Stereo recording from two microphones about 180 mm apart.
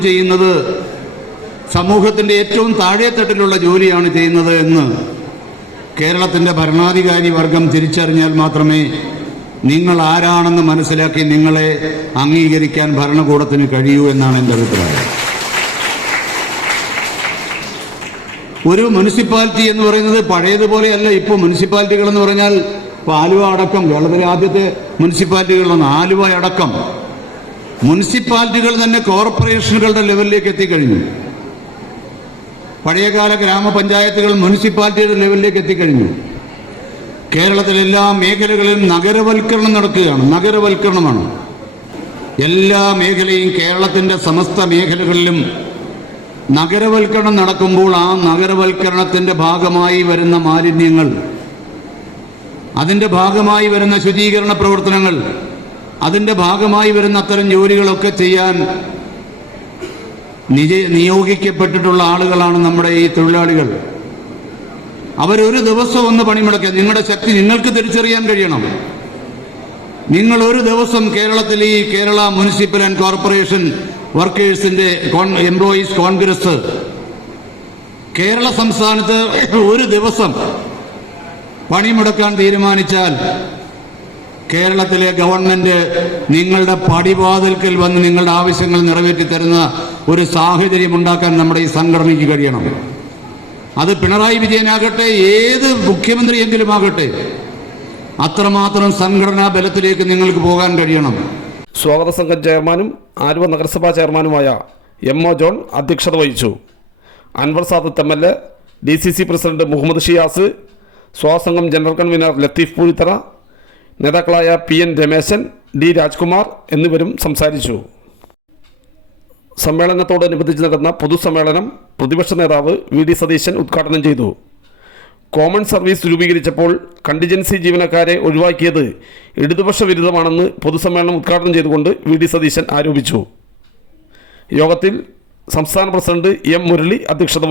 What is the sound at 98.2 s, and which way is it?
A man's voice, 35° right (ahead or behind).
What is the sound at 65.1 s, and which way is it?
A man's voice, 35° right (ahead or behind).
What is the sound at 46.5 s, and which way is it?
A man's voice, 35° right (ahead or behind).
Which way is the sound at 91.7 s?
35° right (ahead or behind).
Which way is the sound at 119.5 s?
50° left (ahead or behind).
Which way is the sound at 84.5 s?
35° right (ahead or behind).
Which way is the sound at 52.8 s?
35° right (ahead or behind).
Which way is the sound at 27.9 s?
35° right (ahead or behind).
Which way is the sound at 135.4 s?
45° left (ahead or behind).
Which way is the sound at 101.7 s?
50° left (ahead or behind).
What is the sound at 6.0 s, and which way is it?
A man's voice, 35° right (ahead or behind).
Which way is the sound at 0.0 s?
35° right (ahead or behind).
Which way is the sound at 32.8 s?
35° right (ahead or behind).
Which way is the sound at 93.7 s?
35° right (ahead or behind).